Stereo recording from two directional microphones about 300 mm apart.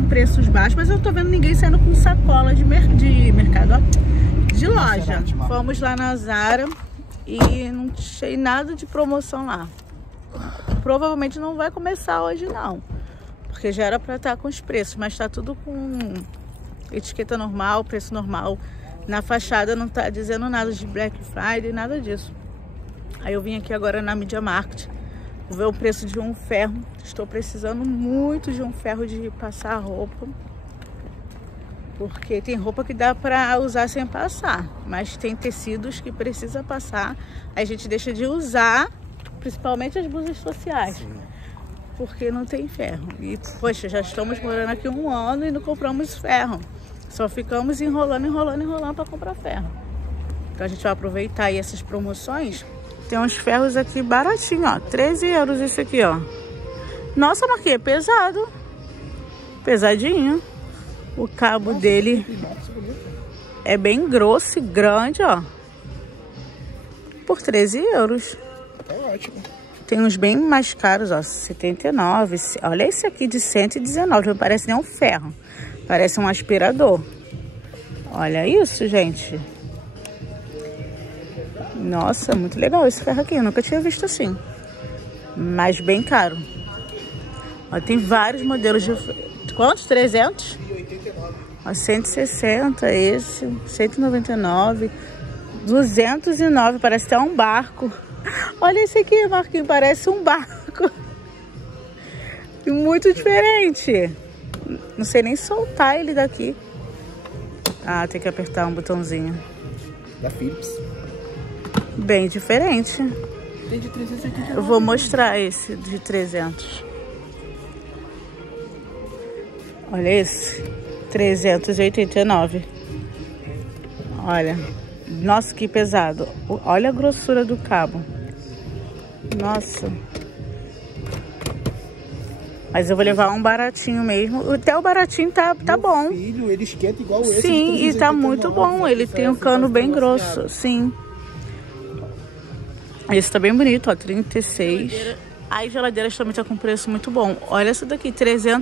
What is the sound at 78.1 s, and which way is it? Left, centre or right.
Speech, centre.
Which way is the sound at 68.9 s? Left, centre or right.
Left.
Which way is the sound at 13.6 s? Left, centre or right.
Centre.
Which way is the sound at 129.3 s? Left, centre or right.
Centre.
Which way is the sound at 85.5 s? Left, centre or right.
Centre.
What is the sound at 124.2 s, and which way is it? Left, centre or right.
A man's voice, centre.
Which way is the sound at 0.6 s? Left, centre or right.
Centre.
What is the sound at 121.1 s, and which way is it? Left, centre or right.
Speech, centre.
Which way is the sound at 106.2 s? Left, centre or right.
Centre.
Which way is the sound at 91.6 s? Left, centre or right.
Centre.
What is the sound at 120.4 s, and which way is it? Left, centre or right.
Speech, left.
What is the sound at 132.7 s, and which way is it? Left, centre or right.
Speech, centre.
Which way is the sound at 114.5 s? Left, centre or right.
Centre.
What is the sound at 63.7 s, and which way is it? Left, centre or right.
A woman's voice, centre.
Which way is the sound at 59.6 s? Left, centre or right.
Centre.